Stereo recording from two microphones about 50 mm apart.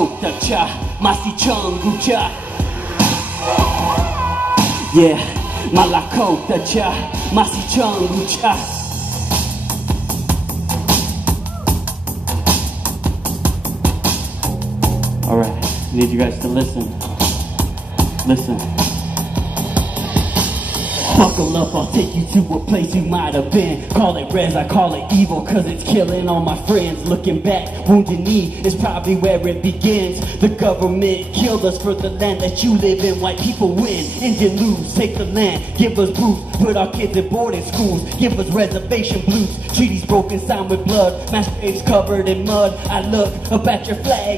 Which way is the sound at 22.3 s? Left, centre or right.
Right.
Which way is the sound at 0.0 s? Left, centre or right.
Right.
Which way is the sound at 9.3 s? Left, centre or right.
Right.